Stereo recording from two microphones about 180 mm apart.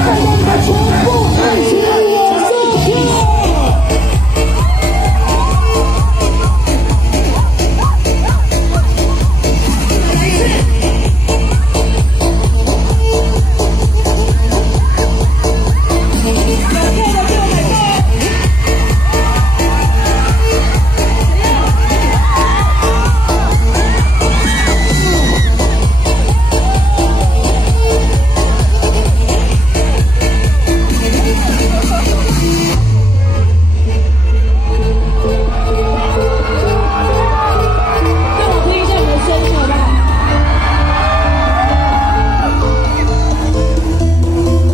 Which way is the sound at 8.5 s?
65° left (ahead or behind).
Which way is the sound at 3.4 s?
45° left (ahead or behind).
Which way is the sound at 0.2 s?
20° left (ahead or behind).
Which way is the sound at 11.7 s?
25° left (ahead or behind).